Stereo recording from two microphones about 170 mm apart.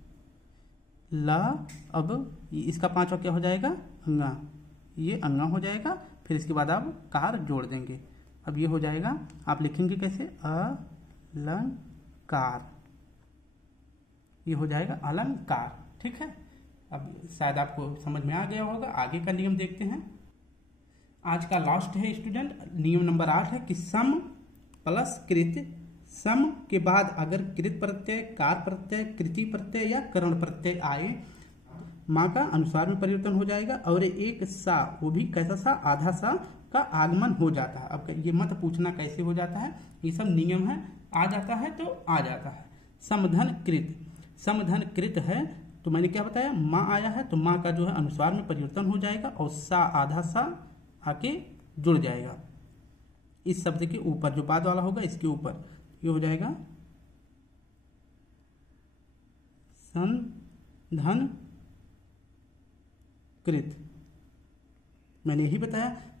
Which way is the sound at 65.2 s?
30° left (ahead or behind).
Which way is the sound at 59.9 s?
35° left (ahead or behind).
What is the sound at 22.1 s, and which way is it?
A man's voice, 35° left (ahead or behind).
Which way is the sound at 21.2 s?
35° left (ahead or behind).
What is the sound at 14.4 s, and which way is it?
Speech, 15° left (ahead or behind).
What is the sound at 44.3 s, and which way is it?
A man's voice, 35° left (ahead or behind).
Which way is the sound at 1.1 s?
25° left (ahead or behind).